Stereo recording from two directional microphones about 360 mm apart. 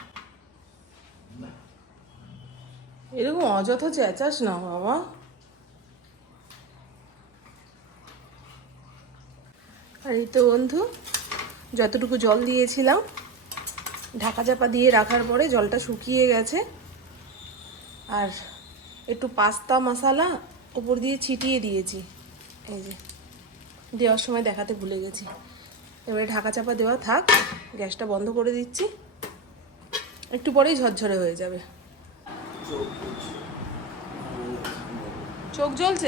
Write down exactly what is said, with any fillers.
এরকম অযথা চেঁচাস না বাবা। আর এই তো বন্ধু, যতটুকু জল দিয়েছিলাম ঢাকা চাপা দিয়ে রাখার পরে জলটা শুকিয়ে গেছে। আর একটু পাস্তা মশলা উপর দিয়ে ছিটিয়ে দিয়েছি, এই যে দেওয়ার সময় দেখাতে ভুলে গেছি। এবারে ঢাকা চাপা দেওয়া থাক, গ্যাসটা বন্ধ করে দিচ্ছি, একটু পরেই ঝরঝরে হয়ে যাবে। চোখ জ্বলছে?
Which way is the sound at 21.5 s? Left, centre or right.
Right.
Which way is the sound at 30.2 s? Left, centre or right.
Centre.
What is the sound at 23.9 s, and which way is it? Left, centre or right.
A woman's voice, centre.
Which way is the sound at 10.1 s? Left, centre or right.
Centre.